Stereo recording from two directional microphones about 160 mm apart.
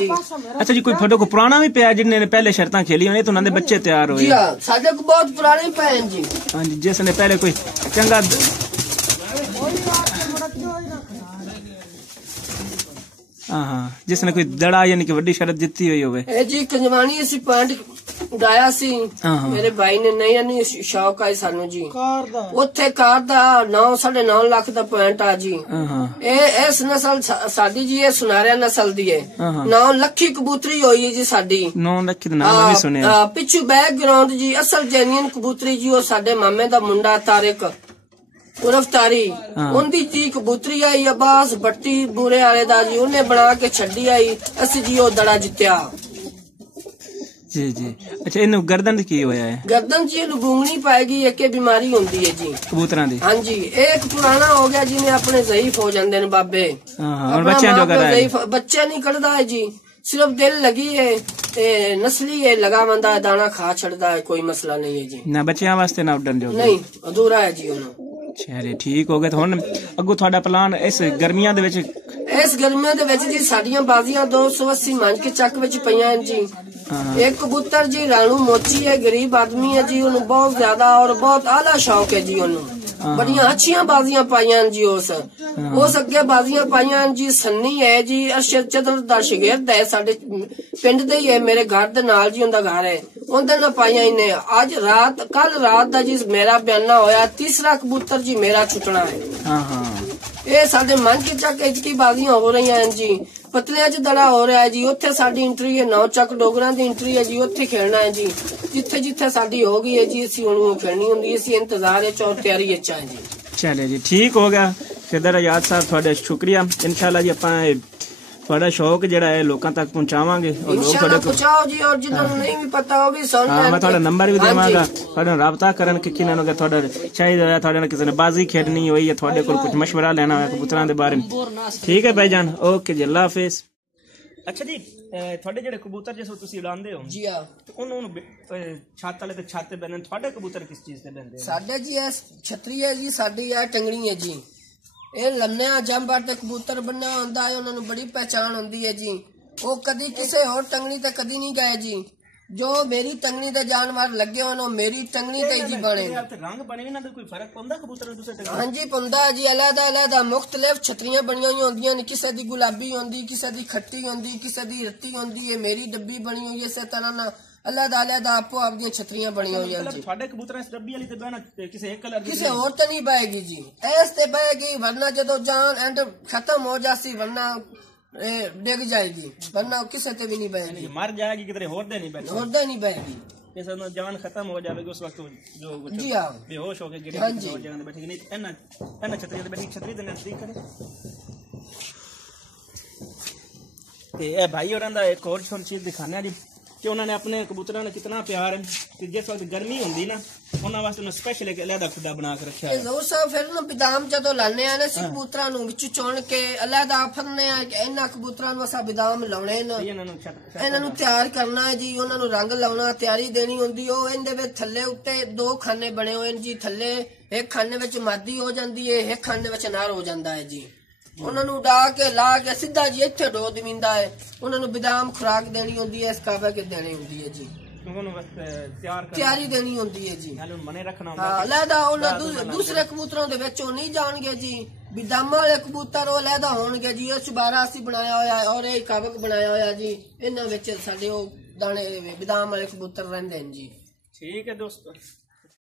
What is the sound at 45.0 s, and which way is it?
Speech, 15° right (ahead or behind).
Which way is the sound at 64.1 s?
15° right (ahead or behind).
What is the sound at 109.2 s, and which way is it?
Speech, 20° right (ahead or behind).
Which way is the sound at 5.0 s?
5° right (ahead or behind).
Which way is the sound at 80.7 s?
40° right (ahead or behind).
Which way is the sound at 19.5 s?
15° right (ahead or behind).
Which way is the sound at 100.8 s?
15° right (ahead or behind).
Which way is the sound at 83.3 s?
15° right (ahead or behind).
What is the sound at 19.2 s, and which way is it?
Speech, 5° left (ahead or behind).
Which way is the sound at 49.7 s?
10° right (ahead or behind).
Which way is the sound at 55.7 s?
10° right (ahead or behind).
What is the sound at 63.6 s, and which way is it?
Speech, 35° right (ahead or behind).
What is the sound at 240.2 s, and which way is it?
Speech, 50° right (ahead or behind).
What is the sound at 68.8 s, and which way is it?
Speech, 5° left (ahead or behind).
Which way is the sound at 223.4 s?
15° left (ahead or behind).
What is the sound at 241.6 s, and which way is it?
Speech, 25° right (ahead or behind).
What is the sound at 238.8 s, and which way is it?
Speech, 60° right (ahead or behind).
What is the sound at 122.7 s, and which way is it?
Speech, 25° right (ahead or behind).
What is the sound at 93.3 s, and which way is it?
Speech, 40° right (ahead or behind).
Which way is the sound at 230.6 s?
10° left (ahead or behind).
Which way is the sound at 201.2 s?
50° left (ahead or behind).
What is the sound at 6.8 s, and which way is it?
Speech, 15° left (ahead or behind).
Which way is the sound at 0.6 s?
15° left (ahead or behind).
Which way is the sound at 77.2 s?
15° right (ahead or behind).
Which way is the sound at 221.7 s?
15° left (ahead or behind).